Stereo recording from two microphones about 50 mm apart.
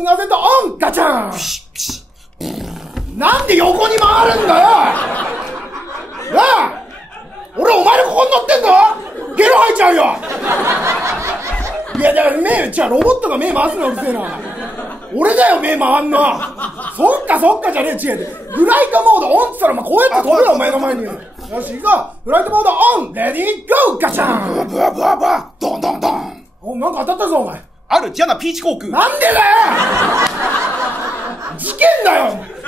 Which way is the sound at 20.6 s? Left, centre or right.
Right.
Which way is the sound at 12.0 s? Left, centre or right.
Right.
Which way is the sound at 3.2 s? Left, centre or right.
Right.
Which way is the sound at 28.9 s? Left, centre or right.
Right.